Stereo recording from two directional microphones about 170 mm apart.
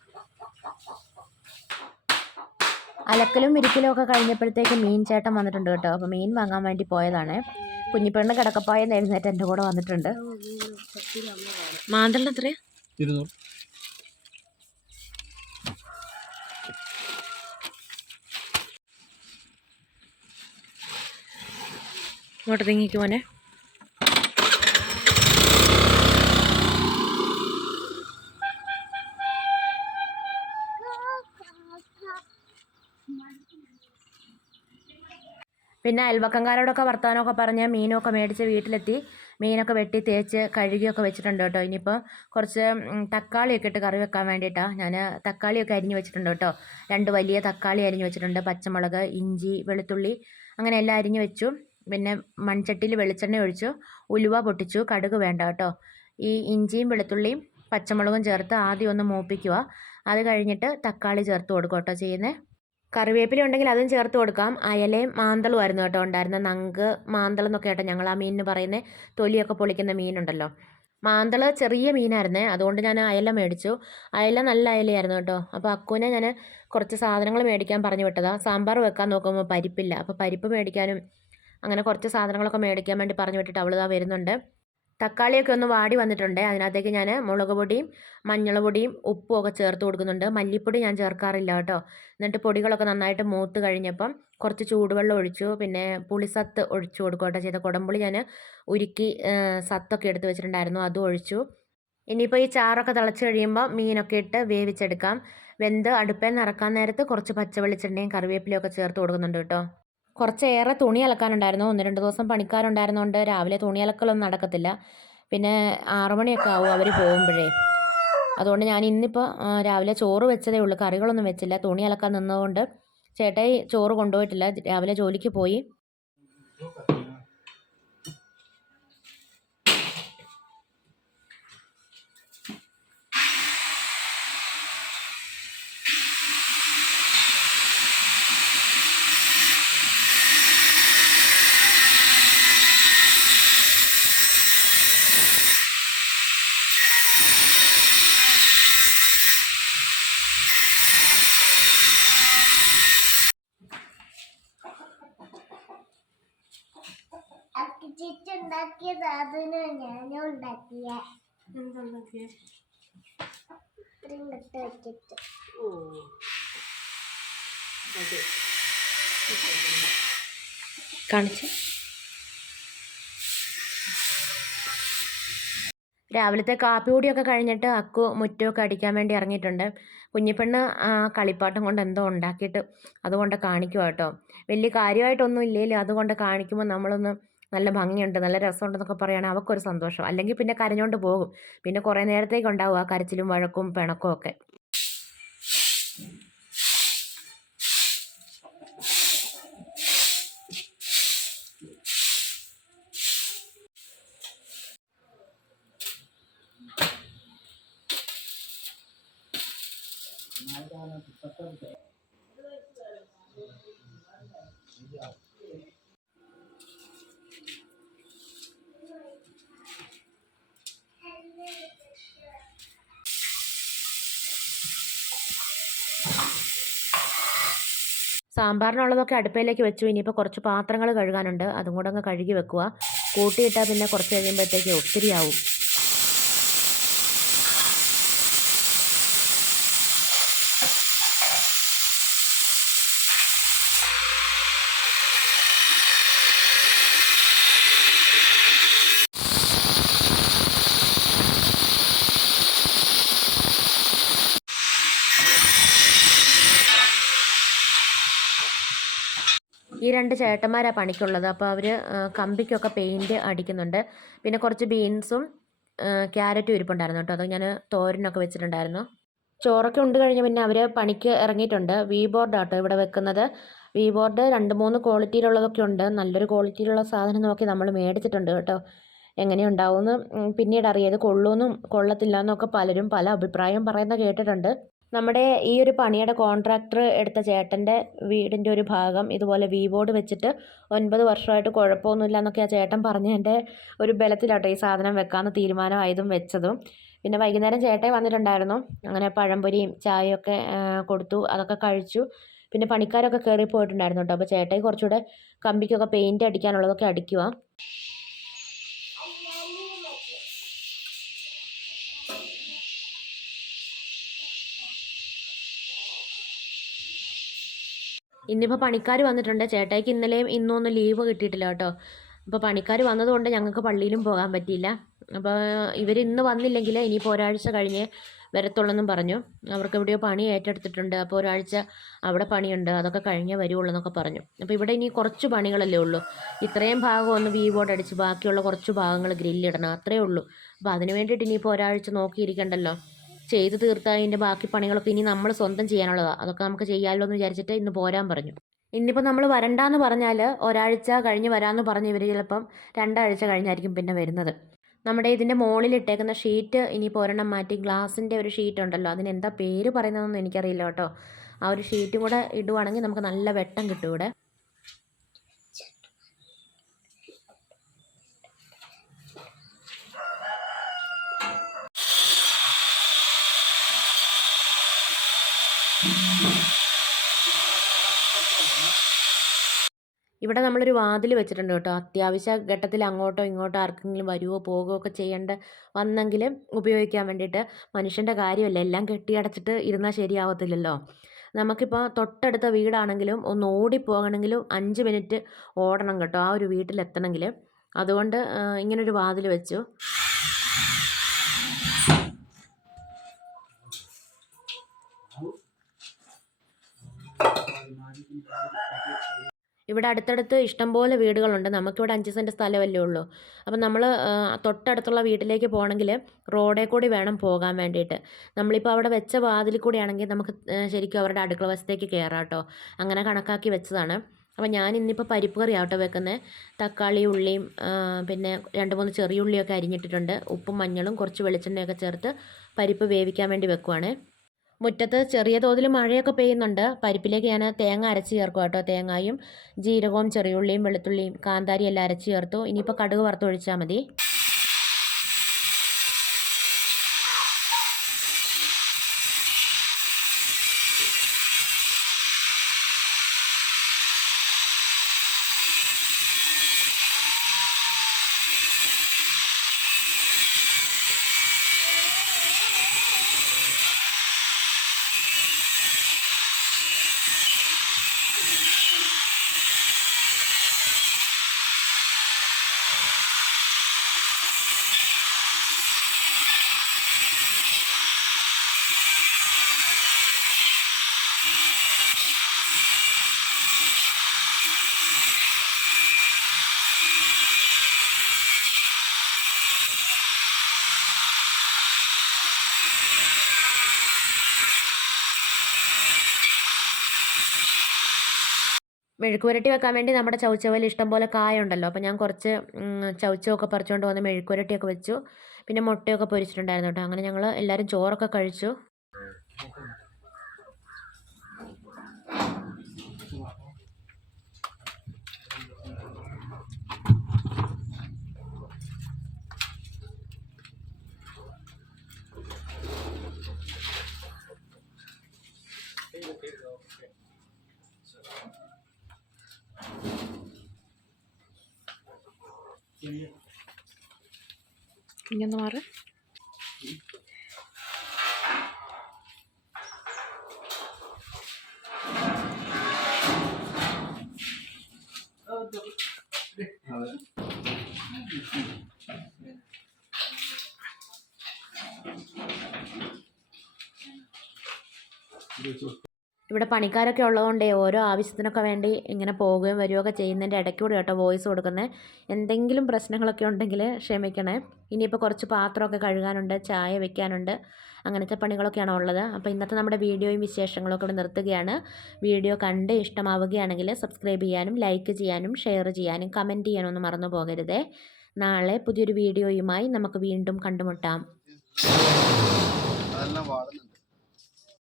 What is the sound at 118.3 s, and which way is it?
Speech, 25° left (ahead or behind).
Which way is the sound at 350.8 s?
15° left (ahead or behind).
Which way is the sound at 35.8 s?
25° left (ahead or behind).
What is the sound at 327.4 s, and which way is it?
A woman's voice, 25° left (ahead or behind).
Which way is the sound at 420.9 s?
25° left (ahead or behind).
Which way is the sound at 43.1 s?
25° left (ahead or behind).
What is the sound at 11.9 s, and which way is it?
Speech, centre (ahead or behind).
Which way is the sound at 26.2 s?
30° right (ahead or behind).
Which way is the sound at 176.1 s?
20° left (ahead or behind).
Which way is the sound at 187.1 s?
20° left (ahead or behind).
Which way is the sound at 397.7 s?
25° left (ahead or behind).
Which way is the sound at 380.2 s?
20° left (ahead or behind).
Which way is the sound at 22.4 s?
5° left (ahead or behind).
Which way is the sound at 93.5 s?
20° left (ahead or behind).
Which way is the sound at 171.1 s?
Centre (ahead or behind).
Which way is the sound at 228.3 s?
20° left (ahead or behind).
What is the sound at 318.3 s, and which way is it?
A woman's voice, 20° left (ahead or behind).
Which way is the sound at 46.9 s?
20° left (ahead or behind).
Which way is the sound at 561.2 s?
25° left (ahead or behind).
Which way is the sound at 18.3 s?
20° right (ahead or behind).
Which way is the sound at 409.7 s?
20° left (ahead or behind).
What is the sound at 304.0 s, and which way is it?
A woman's voice, 20° left (ahead or behind).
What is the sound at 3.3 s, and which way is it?
Speech, 20° left (ahead or behind).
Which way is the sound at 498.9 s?
15° left (ahead or behind).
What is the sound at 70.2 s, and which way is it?
Speech, 20° left (ahead or behind).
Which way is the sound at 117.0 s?
25° left (ahead or behind).